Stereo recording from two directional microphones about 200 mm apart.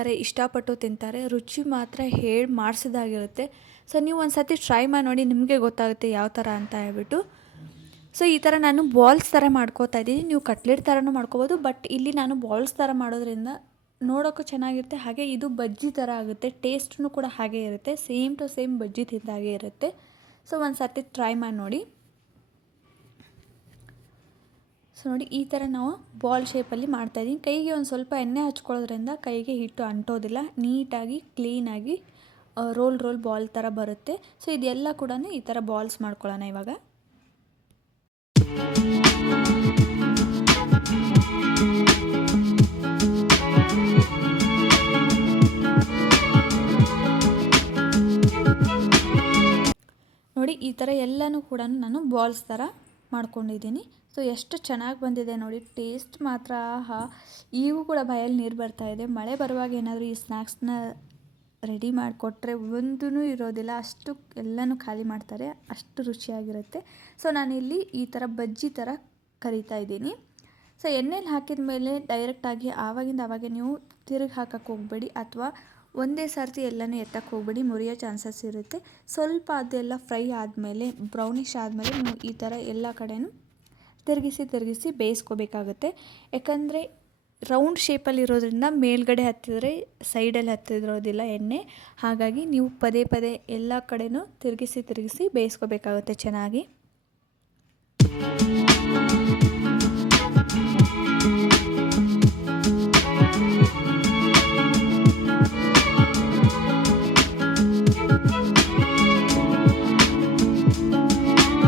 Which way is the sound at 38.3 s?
Centre (ahead or behind).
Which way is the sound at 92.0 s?
50° right (ahead or behind).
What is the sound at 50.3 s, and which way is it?
A woman's voice, 30° right (ahead or behind).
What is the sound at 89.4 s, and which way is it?
A woman's voice, 35° right (ahead or behind).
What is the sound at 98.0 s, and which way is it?
Music, centre (ahead or behind).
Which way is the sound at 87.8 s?
50° right (ahead or behind).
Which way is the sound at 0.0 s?
40° right (ahead or behind).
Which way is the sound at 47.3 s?
Centre (ahead or behind).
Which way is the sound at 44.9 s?
Centre (ahead or behind).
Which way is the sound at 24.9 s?
20° right (ahead or behind).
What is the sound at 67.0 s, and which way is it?
A woman's voice, 15° right (ahead or behind).